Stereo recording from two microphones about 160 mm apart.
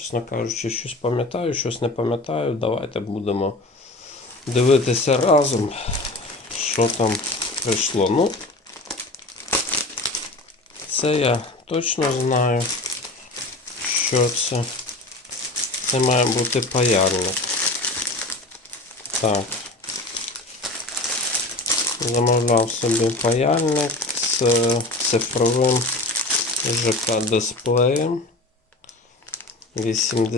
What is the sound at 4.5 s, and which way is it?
Speech, 45° left (ahead or behind).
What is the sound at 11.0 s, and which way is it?
Speech, 40° left (ahead or behind).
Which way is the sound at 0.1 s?
65° left (ahead or behind).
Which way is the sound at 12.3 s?
55° left (ahead or behind).